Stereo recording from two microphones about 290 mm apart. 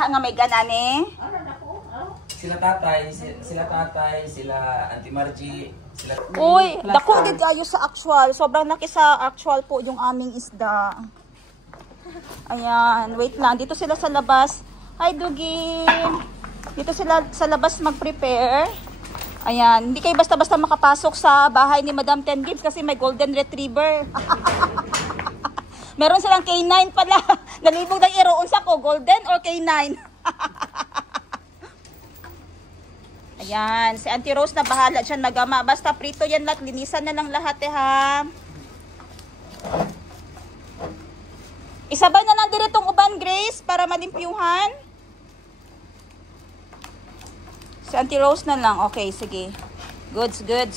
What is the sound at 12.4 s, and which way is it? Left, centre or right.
A woman's voice, centre.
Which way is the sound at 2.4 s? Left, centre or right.
Right.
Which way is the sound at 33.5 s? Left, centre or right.
Centre.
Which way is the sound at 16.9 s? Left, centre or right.
Centre.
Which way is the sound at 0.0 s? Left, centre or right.
Centre.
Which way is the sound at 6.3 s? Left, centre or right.
Centre.